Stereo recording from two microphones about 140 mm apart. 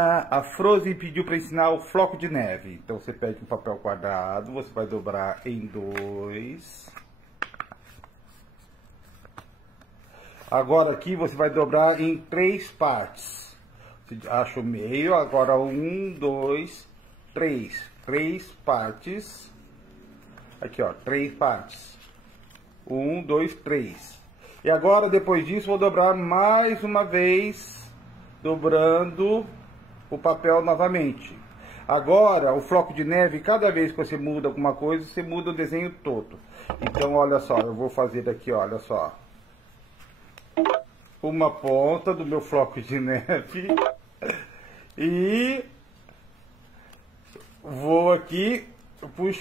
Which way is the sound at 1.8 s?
45° left (ahead or behind).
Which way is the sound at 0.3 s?
15° left (ahead or behind).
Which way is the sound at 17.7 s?
50° left (ahead or behind).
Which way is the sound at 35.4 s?
45° left (ahead or behind).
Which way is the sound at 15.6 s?
5° right (ahead or behind).